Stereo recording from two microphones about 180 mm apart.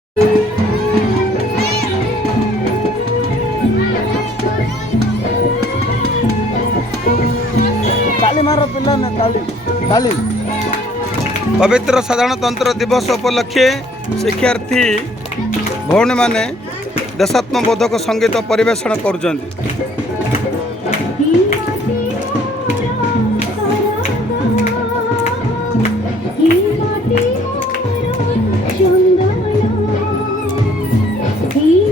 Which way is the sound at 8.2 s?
25° left (ahead or behind).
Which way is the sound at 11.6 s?
5° right (ahead or behind).